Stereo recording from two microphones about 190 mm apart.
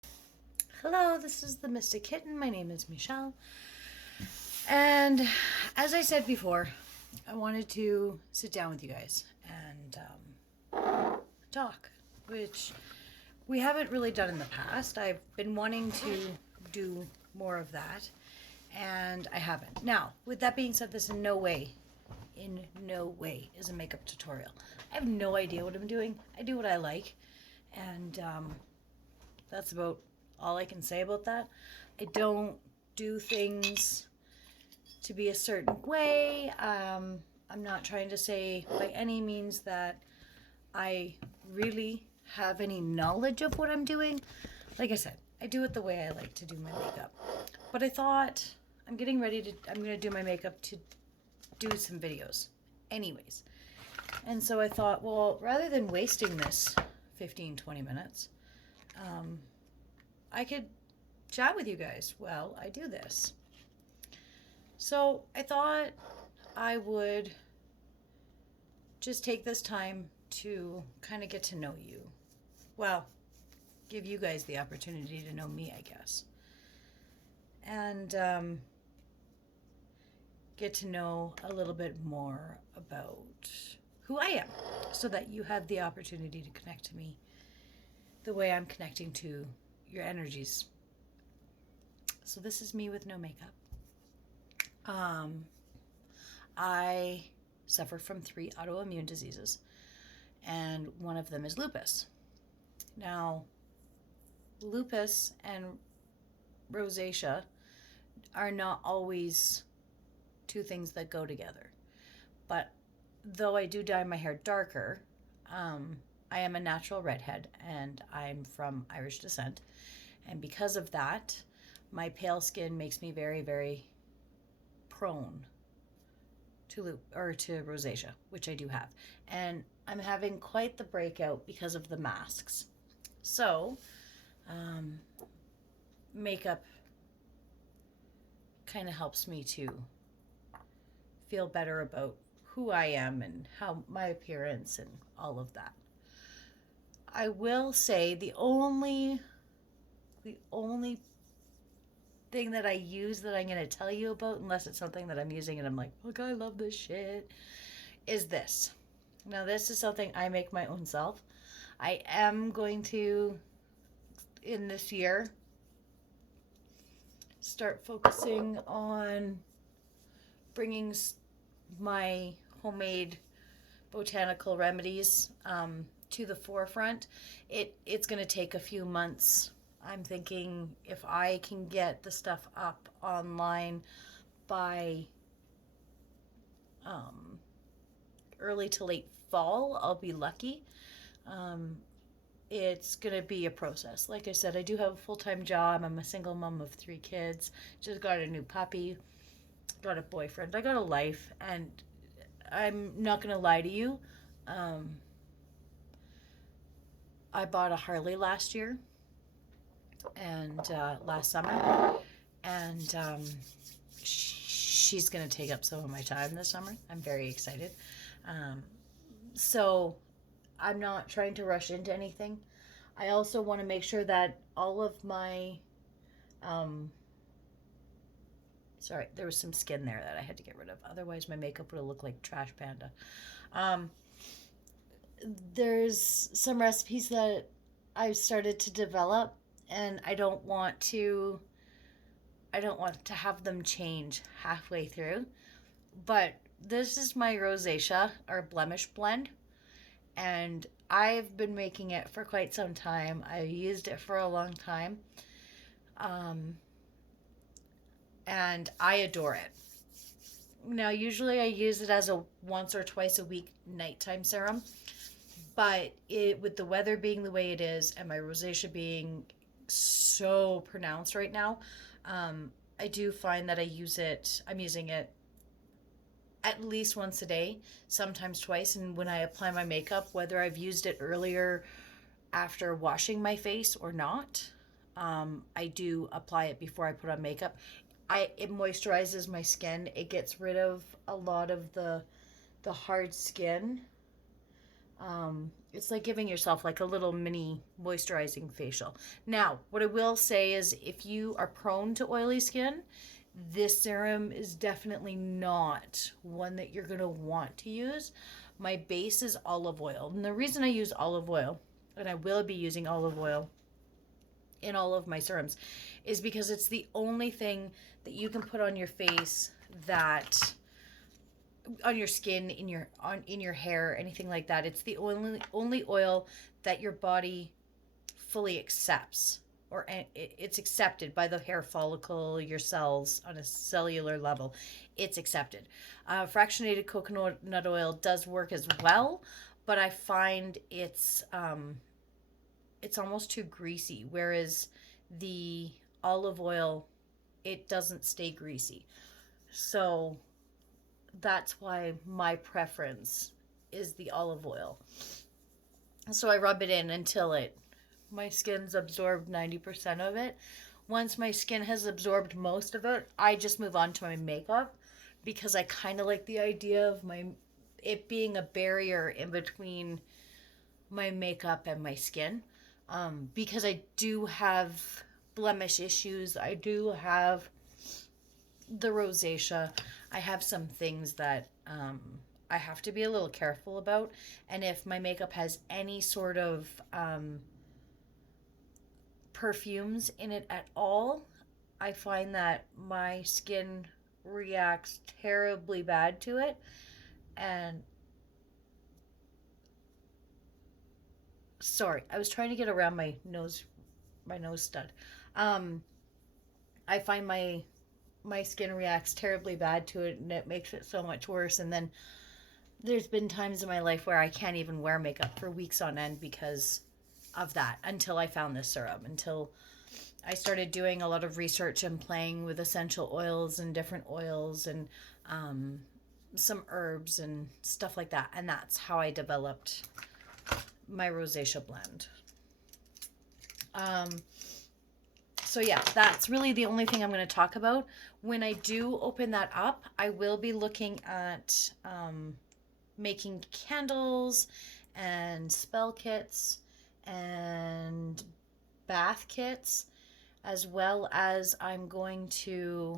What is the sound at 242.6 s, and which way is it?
A woman's voice, 5° left (ahead or behind).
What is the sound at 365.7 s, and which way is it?
Speech, 5° left (ahead or behind).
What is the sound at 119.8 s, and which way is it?
Speech, 5° left (ahead or behind).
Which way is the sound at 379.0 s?
10° left (ahead or behind).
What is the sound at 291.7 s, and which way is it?
Speech, 25° right (ahead or behind).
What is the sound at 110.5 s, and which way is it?
A woman's voice, 5° left (ahead or behind).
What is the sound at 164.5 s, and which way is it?
Speech, 5° left (ahead or behind).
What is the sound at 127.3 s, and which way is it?
Speech, 5° left (ahead or behind).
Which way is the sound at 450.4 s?
25° right (ahead or behind).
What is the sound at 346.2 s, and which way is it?
Speech, 10° left (ahead or behind).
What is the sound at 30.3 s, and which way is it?
Speech, 5° left (ahead or behind).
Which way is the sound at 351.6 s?
25° right (ahead or behind).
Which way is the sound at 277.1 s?
25° right (ahead or behind).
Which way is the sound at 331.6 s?
25° right (ahead or behind).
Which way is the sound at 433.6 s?
25° right (ahead or behind).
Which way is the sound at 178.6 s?
5° left (ahead or behind).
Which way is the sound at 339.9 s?
10° left (ahead or behind).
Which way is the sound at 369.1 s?
25° right (ahead or behind).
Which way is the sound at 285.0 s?
5° left (ahead or behind).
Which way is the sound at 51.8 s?
5° left (ahead or behind).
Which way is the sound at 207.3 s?
10° left (ahead or behind).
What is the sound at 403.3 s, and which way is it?
Speech, 25° right (ahead or behind).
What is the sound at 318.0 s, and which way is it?
Speech, 5° left (ahead or behind).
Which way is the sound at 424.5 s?
10° left (ahead or behind).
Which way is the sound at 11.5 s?
10° left (ahead or behind).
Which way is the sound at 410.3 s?
5° left (ahead or behind).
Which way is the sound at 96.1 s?
10° left (ahead or behind).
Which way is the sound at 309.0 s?
25° right (ahead or behind).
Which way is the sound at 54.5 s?
5° left (ahead or behind).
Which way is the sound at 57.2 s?
10° left (ahead or behind).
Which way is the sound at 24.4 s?
25° right (ahead or behind).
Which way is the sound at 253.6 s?
5° left (ahead or behind).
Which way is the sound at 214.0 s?
10° left (ahead or behind).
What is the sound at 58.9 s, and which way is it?
Speech, 90° right.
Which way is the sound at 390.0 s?
5° left (ahead or behind).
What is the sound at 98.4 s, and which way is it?
Speech, 25° right (ahead or behind).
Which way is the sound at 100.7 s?
5° left (ahead or behind).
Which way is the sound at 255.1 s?
5° left (ahead or behind).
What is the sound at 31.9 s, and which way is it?
Speech, 10° left (ahead or behind).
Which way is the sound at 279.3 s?
Centre (ahead or behind).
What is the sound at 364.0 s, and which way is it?
Speech, 5° left (ahead or behind).